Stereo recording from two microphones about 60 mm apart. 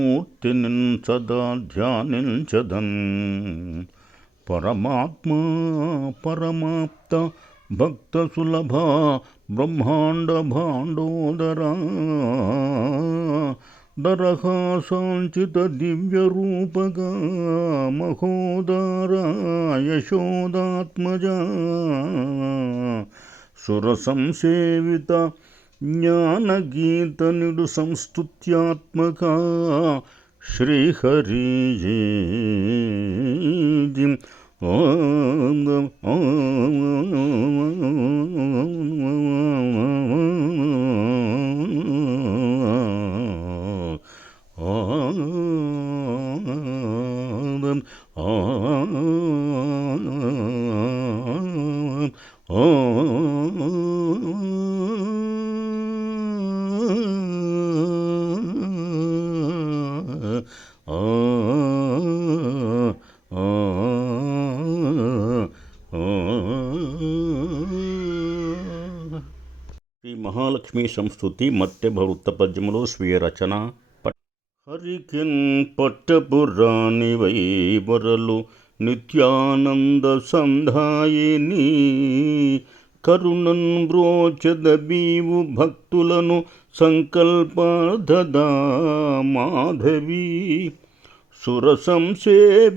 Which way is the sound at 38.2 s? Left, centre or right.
Right.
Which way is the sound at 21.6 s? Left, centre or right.
Right.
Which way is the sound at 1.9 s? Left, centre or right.
Centre.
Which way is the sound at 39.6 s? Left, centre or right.
Right.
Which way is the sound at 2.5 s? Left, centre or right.
Centre.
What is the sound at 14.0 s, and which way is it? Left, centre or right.
Speech, right.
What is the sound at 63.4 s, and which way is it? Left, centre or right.
Humming, centre.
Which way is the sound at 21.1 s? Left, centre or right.
Right.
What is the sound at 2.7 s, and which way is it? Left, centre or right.
Mantra, centre.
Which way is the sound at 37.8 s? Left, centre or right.
Right.